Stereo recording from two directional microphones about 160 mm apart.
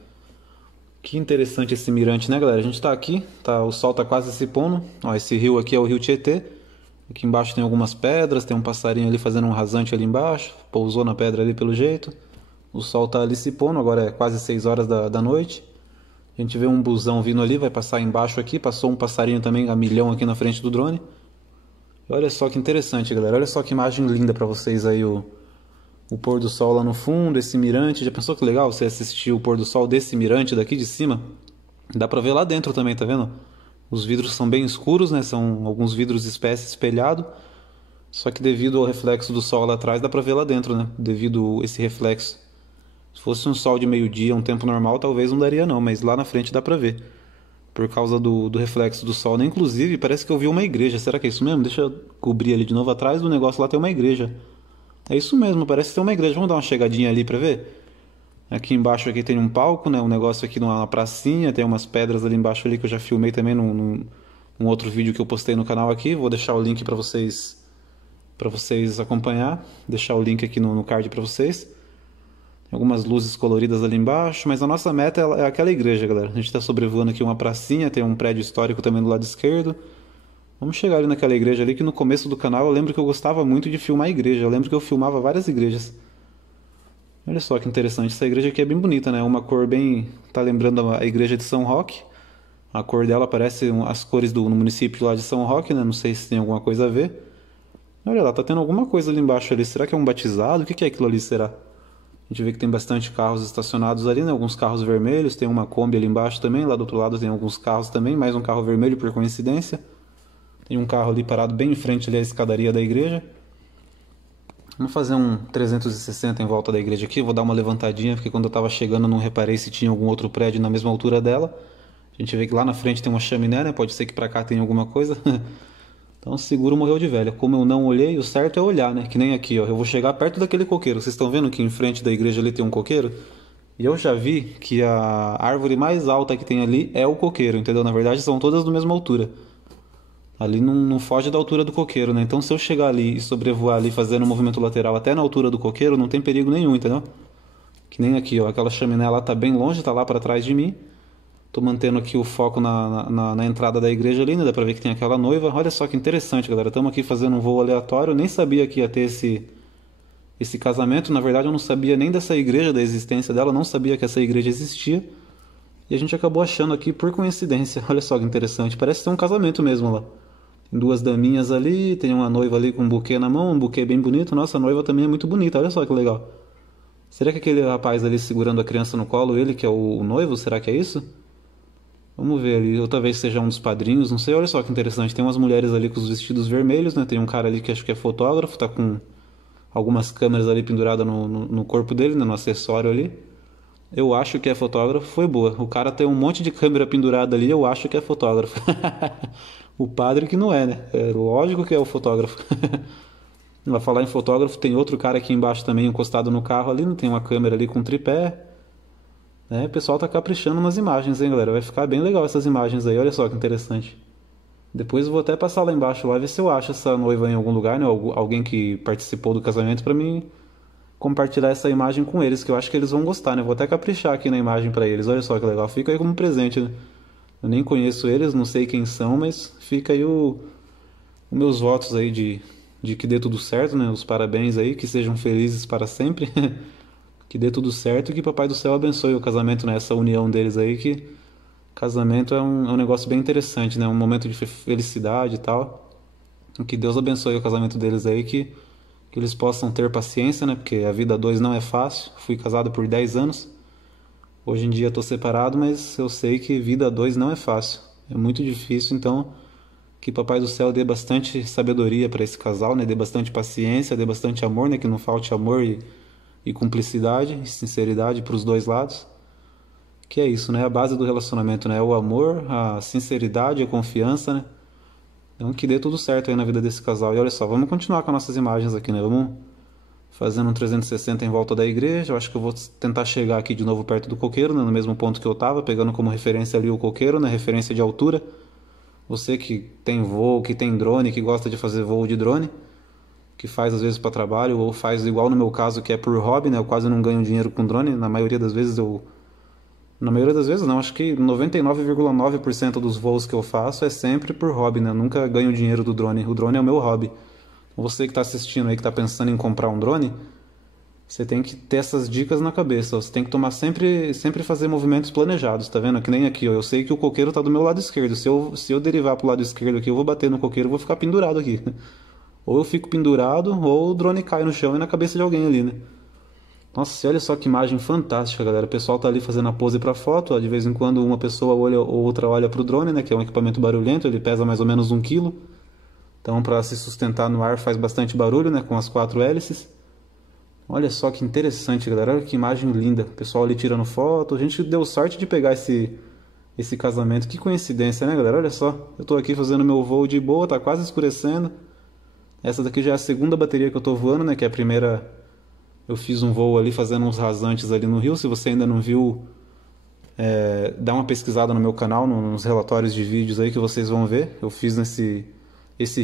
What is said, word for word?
Que interessante esse mirante, né, galera? A gente tá aqui, tá, o sol tá quase se pondo. Ó, esse rio aqui é o rio Tietê. Aqui embaixo tem algumas pedras, tem um passarinho ali fazendo um rasante ali embaixo. Pousou na pedra ali pelo jeito. O sol tá ali se pondo, agora é quase seis horas da, da noite. A gente vê um busão vindo ali, vai passar embaixo aqui. Passou um passarinho também a milhão aqui na frente do drone. E olha só que interessante, galera. Olha só que imagem linda pra vocês aí, o, o pôr do sol lá no fundo, esse mirante. Já pensou que legal você assistir o pôr do sol desse mirante daqui de cima? Dá pra ver lá dentro também, tá vendo? Os vidros são bem escuros, né? São alguns vidros espécie espelhado. Só que devido ao reflexo do sol lá atrás, dá pra ver lá dentro, né? Devido a esse reflexo. Se fosse um sol de meio-dia, um tempo normal, talvez não daria não, mas lá na frente dá pra ver. Por causa do, do reflexo do sol, né? Inclusive, parece que eu vi uma igreja. Será que é isso mesmo? Deixa eu cobrir ali de novo. Atrás do negócio lá tem uma igreja. É isso mesmo, parece que tem uma igreja. Vamos dar uma chegadinha ali pra ver? Aqui embaixo aqui tem um palco, né? Um negócio aqui numa pracinha. Tem umas pedras ali embaixo ali que eu já filmei também num, num, num outro vídeo que eu postei no canal aqui. Vou deixar o link pra vocês, pra vocês acompanhar. Deixar o link aqui no, no card pra vocês. Algumas luzes coloridas ali embaixo, mas a nossa meta é aquela igreja, galera. A gente está sobrevoando aqui uma pracinha, tem um prédio histórico também do lado esquerdo. Vamos chegar ali naquela igreja ali, que no começo do canal eu lembro que eu gostava muito de filmar a igreja. Eu lembro que eu filmava várias igrejas. Olha só que interessante, essa igreja aqui é bem bonita, né? Uma cor bem... tá lembrando a igreja de São Roque. A cor dela parece as cores do no município lá de São Roque, né? Não sei se tem alguma coisa a ver. Olha lá, tá tendo alguma coisa ali embaixo ali. Será que é um batizado? O que é aquilo ali, será? A gente vê que tem bastante carros estacionados ali, né? Alguns carros vermelhos, tem uma Kombi ali embaixo também. Lá do outro lado tem alguns carros também, mais um carro vermelho por coincidência. Tem um carro ali parado bem em frente ali à escadaria da igreja. Vamos fazer um trezentos e sessenta em volta da igreja aqui. Vou dar uma levantadinha, porque quando eu estava chegando eu não reparei se tinha algum outro prédio na mesma altura dela. A gente vê que lá na frente tem uma chaminé, né? Pode ser que pra cá tenha alguma coisa. Então o seguro morreu de velha. Como eu não olhei, o certo é olhar, né? Que nem aqui, ó. Eu vou chegar perto daquele coqueiro. Vocês estão vendo que em frente da igreja ali tem um coqueiro? E eu já vi que a árvore mais alta que tem ali é o coqueiro, entendeu? Na verdade são todas da mesma altura. Ali não, não foge da altura do coqueiro, né? Então se eu chegar ali e sobrevoar ali fazendo um movimento lateral até na altura do coqueiro, não tem perigo nenhum, entendeu? Que nem aqui, ó. Aquela chaminé lá tá bem longe, tá lá pra trás de mim. Tô mantendo aqui o foco na, na, na entrada da igreja ali, né? Dá pra ver que tem aquela noiva. Olha só que interessante, galera. Estamos aqui fazendo um voo aleatório. Eu nem sabia que ia ter esse, esse casamento. Na verdade, eu não sabia nem dessa igreja, da existência dela. Eu não sabia que essa igreja existia. E a gente acabou achando aqui por coincidência. Olha só que interessante. Parece ter um casamento mesmo lá. Tem duas daminhas ali. Tem uma noiva ali com um buquê na mão. Um buquê bem bonito. Nossa, a noiva também é muito bonita. Olha só que legal. Será que aquele rapaz ali segurando a criança no colo, ele que é o, o noivo? Será que é isso? Vamos ver ali, ou talvez seja um dos padrinhos, não sei. Olha só que interessante, tem umas mulheres ali com os vestidos vermelhos, né? Tem um cara ali que acho que é fotógrafo, tá com algumas câmeras ali penduradas no, no, no corpo dele, né, no acessório ali. Eu acho que é fotógrafo, foi boa. O cara tem um monte de câmera pendurada ali, eu acho que é fotógrafo. O padre que não é, né? É lógico que é o fotógrafo. Vai falar em fotógrafo, tem outro cara aqui embaixo também encostado no carro ali, não tem uma câmera ali com tripé. É, o pessoal tá caprichando nas imagens, hein, galera? Vai ficar bem legal essas imagens aí, olha só que interessante. Depois eu vou até passar lá embaixo lá, ver se eu acho essa noiva em algum lugar, né? Alguém que participou do casamento pra mim compartilhar essa imagem com eles, que eu acho que eles vão gostar, né? Vou até caprichar aqui na imagem pra eles, olha só que legal. Fica aí como presente, né? Eu nem conheço eles, não sei quem são, mas fica aí o, os meus votos aí de, de que dê tudo certo, né? Os parabéns aí, que sejam felizes para sempre. Que dê tudo certo e que Papai do Céu abençoe o casamento, né? Essa união deles aí, que casamento é um, é um negócio bem interessante, né? Um momento de felicidade e tal. Que Deus abençoe o casamento deles aí, que, que eles possam ter paciência, né? Porque a vida a dois não é fácil. Fui casado por dez anos. Hoje em dia estou separado, mas eu sei que vida a dois não é fácil. É muito difícil, então que Papai do Céu dê bastante sabedoria para esse casal, né? Dê bastante paciência, dê bastante amor, né? Que não falte amor e, e cumplicidade e sinceridade para os dois lados. Que é isso, né? A base do relacionamento, né? O amor, a sinceridade, a confiança, né? Então que dê tudo certo aí na vida desse casal. E olha só, vamos continuar com as nossas imagens aqui, né? Vamos fazendo um trezentos e sessenta em volta da igreja. Eu acho que eu vou tentar chegar aqui de novo perto do coqueiro, né? No mesmo ponto que eu estava, pegando como referência ali o coqueiro, né? Referência de altura. Você que tem voo, que tem drone, que gosta de fazer voo de drone, que faz às vezes para trabalho, ou faz igual no meu caso, que é por hobby, né? Eu quase não ganho dinheiro com drone. Na maioria das vezes eu... Na maioria das vezes não, acho que noventa e nove vírgula nove por cento dos voos que eu faço é sempre por hobby, né? Eu nunca ganho dinheiro do drone. O drone é o meu hobby. Você que está assistindo aí, que está pensando em comprar um drone, você tem que ter essas dicas na cabeça. Você tem que tomar sempre, sempre fazer movimentos planejados, tá vendo? Que nem aqui, ó. Eu sei que o coqueiro está do meu lado esquerdo. Se eu, se eu derivar para o lado esquerdo aqui, eu vou bater no coqueiro e vou ficar pendurado aqui. Ou eu fico pendurado, ou o drone cai no chão e na cabeça de alguém ali, né? Nossa, olha só que imagem fantástica, galera. O pessoal tá ali fazendo a pose para foto, ó. De vez em quando uma pessoa olha ou outra olha para o drone, né? Que é um equipamento barulhento, ele pesa mais ou menos um quilo. Então, para se sustentar no ar faz bastante barulho, né? Com as quatro hélices. Olha só que interessante, galera. Olha que imagem linda. O pessoal ali tirando foto. A gente deu sorte de pegar esse, esse casamento. Que coincidência, né, galera? Olha só. Eu tô aqui fazendo meu voo de boa, tá quase escurecendo. Essa daqui já é a segunda bateria que eu tô voando, né? Que é a primeira... Eu fiz um voo ali fazendo uns rasantes ali no rio. Se você ainda não viu, é, dá uma pesquisada no meu canal, nos relatórios de vídeos aí que vocês vão ver. Eu fiz nesse... esse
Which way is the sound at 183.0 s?
35° right (ahead or behind).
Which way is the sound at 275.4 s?
35° right (ahead or behind).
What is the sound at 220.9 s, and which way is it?
A man's voice, 20° right (ahead or behind).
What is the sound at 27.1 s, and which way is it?
Speech, 10° right (ahead or behind).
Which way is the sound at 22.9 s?
30° right (ahead or behind).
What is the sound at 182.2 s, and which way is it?
A man's voice, 35° right (ahead or behind).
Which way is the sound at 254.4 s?
40° right (ahead or behind).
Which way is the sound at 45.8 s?
55° right (ahead or behind).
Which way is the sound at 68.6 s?
45° right (ahead or behind).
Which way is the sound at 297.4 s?
20° right (ahead or behind).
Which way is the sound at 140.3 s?
40° right (ahead or behind).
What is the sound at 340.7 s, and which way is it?
Speech, 25° right (ahead or behind).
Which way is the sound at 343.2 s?
25° right (ahead or behind).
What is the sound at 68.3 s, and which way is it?
Speech, 45° right (ahead or behind).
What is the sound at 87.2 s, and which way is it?
A man's voice, 45° right (ahead or behind).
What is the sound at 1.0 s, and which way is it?
A man's voice, 55° right (ahead or behind).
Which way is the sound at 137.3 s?
45° right (ahead or behind).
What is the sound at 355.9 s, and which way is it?
A man's voice, 35° right (ahead or behind).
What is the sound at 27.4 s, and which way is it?
Speech, 25° right (ahead or behind).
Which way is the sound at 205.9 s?
35° right (ahead or behind).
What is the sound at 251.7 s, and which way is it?
Speech, 35° right (ahead or behind).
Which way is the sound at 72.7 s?
45° right (ahead or behind).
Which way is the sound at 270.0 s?
35° right (ahead or behind).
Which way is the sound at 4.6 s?
20° right (ahead or behind).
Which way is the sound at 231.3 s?
35° right (ahead or behind).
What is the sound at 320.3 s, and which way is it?
Speech, 30° right (ahead or behind).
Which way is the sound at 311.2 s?
30° right (ahead or behind).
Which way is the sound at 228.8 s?
30° right (ahead or behind).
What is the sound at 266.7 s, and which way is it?
Speech, 35° right (ahead or behind).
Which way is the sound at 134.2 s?
45° right (ahead or behind).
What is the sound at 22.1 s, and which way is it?
A man's voice, 45° right (ahead or behind).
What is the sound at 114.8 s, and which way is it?
A man's voice, 20° right (ahead or behind).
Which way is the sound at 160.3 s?
40° right (ahead or behind).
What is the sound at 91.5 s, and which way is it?
Speech, 50° right (ahead or behind).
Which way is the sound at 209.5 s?
30° right (ahead or behind).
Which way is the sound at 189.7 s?
30° right (ahead or behind).